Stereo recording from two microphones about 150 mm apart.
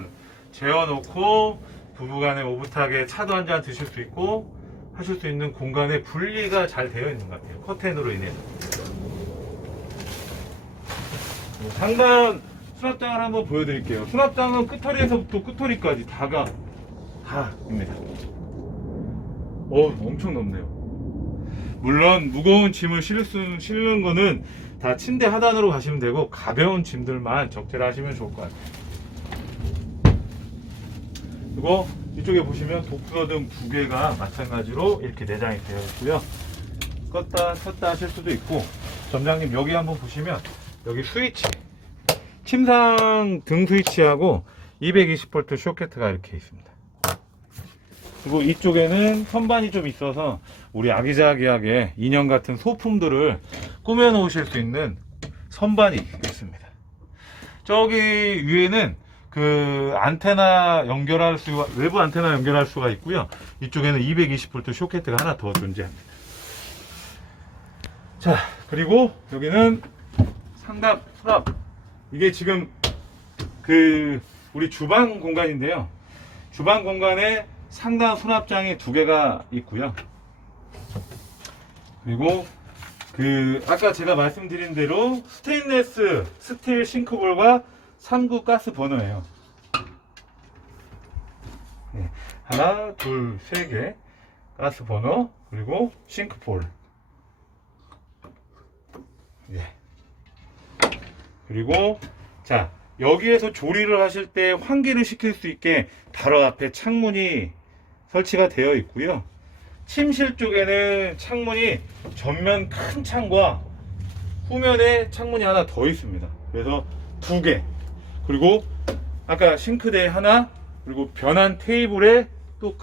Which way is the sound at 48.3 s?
40° left (ahead or behind).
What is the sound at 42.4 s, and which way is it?
Speech, 45° left (ahead or behind).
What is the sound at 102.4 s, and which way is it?
A man's voice, 80° right.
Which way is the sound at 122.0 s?
15° left (ahead or behind).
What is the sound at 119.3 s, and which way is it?
Speech, 70° right (ahead or behind).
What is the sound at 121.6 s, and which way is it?
Speech, 5° right (ahead or behind).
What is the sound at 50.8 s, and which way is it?
Speech, 65° right (ahead or behind).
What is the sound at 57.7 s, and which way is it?
Speech, 10° left (ahead or behind).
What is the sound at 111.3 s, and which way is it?
Speech, 10° right (ahead or behind).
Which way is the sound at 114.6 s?
35° right (ahead or behind).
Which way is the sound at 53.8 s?
35° right (ahead or behind).